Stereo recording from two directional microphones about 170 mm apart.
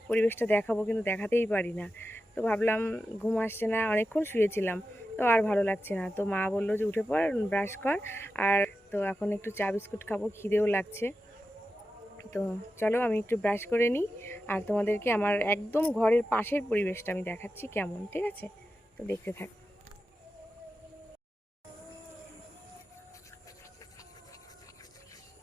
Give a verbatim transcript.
পরিবেশটা দেখাবো, কিন্তু দেখাতেই পারি না। তো ভাবলাম ঘুম আসছে না, অনেকক্ষণ শুয়েছিলাম, তো আর ভালো লাগছে না। তো মা বললো যে উঠে পড়, ব্রাশ কর, আর তো এখন একটু চা বিস্কুট খাবো, খিদেও লাগছে। তো চলো আমি একটু ব্রাশ করে নিই, আর তোমাদেরকে আমার একদম ঘরের পাশের পরিবেশটা আমি দেখাচ্ছি কেমন, ঠিক আছে? তো দেখতে থাক।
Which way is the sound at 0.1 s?
10° left (ahead or behind).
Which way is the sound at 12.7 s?
15° left (ahead or behind).